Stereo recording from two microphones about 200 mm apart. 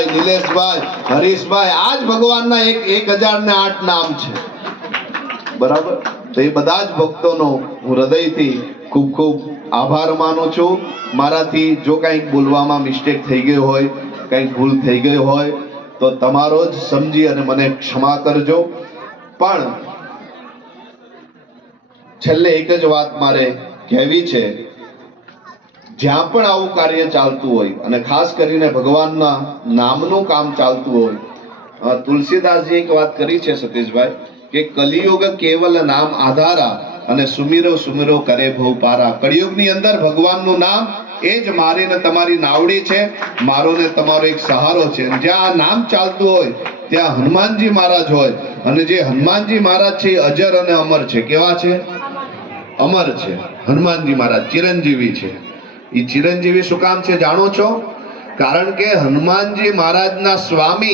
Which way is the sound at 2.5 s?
30° left (ahead or behind).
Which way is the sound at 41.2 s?
45° right (ahead or behind).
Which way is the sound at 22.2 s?
25° right (ahead or behind).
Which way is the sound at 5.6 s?
10° left (ahead or behind).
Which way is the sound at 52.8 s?
50° right (ahead or behind).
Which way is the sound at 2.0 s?
15° left (ahead or behind).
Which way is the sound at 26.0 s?
35° right (ahead or behind).